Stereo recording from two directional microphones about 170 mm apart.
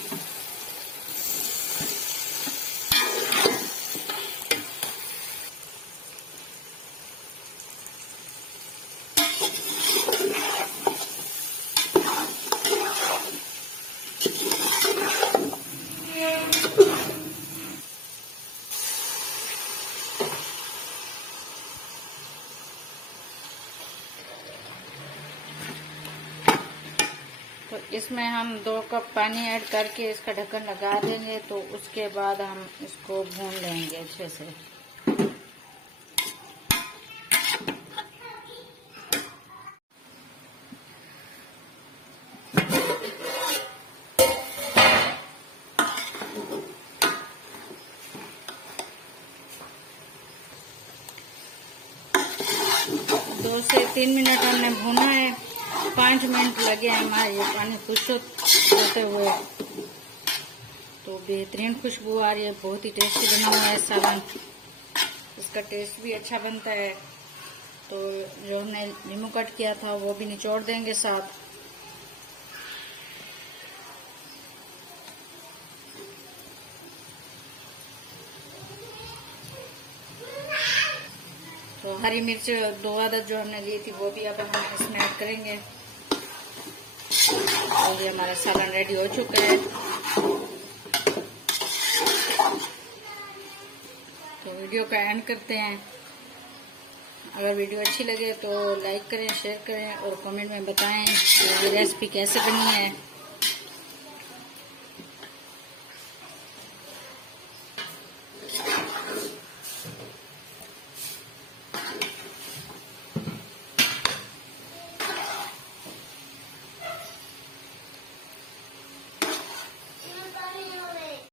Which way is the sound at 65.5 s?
50° right (ahead or behind).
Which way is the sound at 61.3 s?
45° right (ahead or behind).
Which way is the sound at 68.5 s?
45° right (ahead or behind).